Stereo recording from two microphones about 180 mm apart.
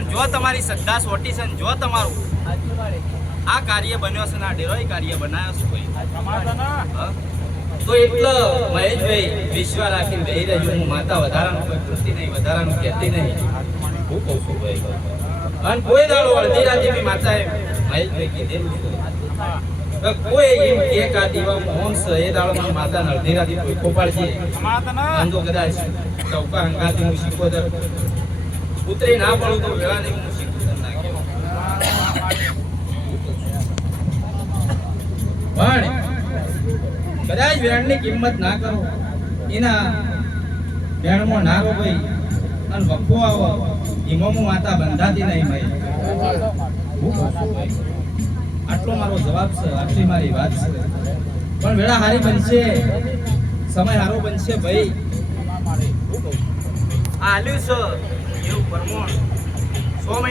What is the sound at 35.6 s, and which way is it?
Speech, 5° left (ahead or behind).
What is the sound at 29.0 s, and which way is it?
Speech, centre (ahead or behind).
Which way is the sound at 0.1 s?
Centre (ahead or behind).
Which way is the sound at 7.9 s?
Centre (ahead or behind).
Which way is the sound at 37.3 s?
Centre (ahead or behind).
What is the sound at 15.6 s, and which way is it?
A man's voice, centre (ahead or behind).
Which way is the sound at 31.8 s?
55° right (ahead or behind).